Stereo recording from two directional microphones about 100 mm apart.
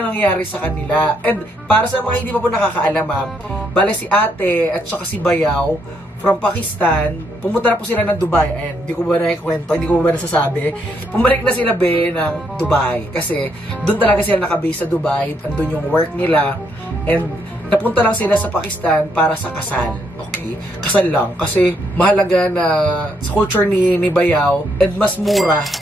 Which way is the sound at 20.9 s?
15° left (ahead or behind).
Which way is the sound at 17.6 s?
15° left (ahead or behind).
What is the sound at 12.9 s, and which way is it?
Speech, 15° left (ahead or behind).